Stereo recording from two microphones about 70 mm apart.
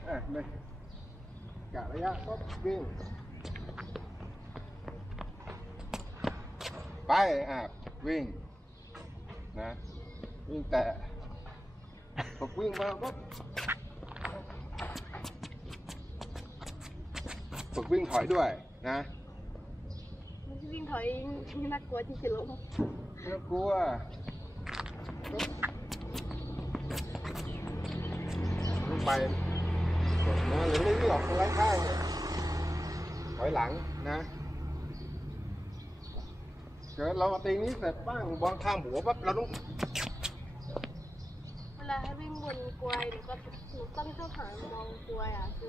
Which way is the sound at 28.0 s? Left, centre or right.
Left.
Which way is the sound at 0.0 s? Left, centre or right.
Centre.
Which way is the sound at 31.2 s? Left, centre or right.
Right.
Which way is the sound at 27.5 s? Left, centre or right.
Left.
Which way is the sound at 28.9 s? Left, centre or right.
Centre.